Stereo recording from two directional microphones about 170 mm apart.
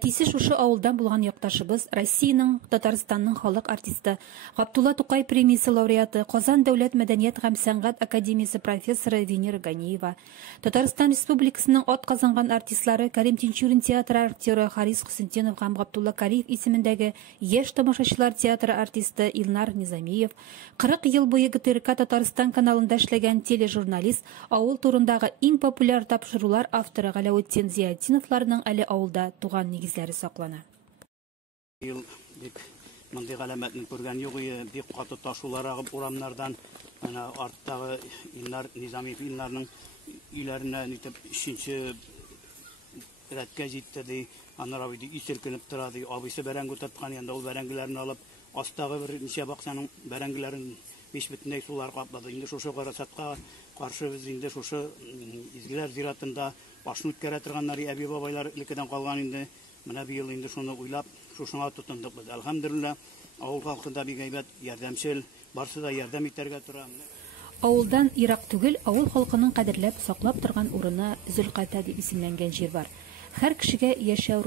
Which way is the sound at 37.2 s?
20° left (ahead or behind).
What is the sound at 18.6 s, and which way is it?
A woman's voice, 60° right (ahead or behind).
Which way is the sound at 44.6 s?
20° left (ahead or behind).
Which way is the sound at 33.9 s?
30° left (ahead or behind).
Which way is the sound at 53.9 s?
15° left (ahead or behind).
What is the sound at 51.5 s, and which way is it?
A man's voice, 15° left (ahead or behind).